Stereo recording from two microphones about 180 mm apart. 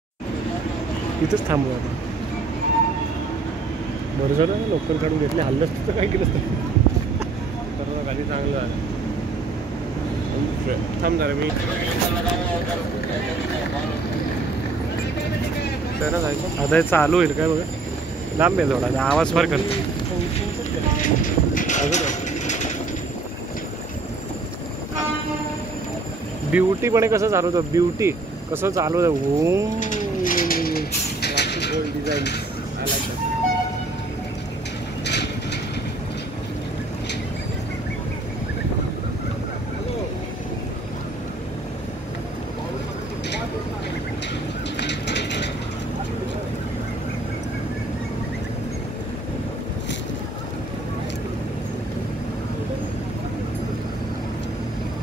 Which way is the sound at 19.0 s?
5° left (ahead or behind).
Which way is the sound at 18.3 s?
5° right (ahead or behind).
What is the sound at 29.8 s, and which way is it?
Vehicle, 45° left (ahead or behind).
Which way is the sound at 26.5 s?
15° right (ahead or behind).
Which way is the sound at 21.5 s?
45° left (ahead or behind).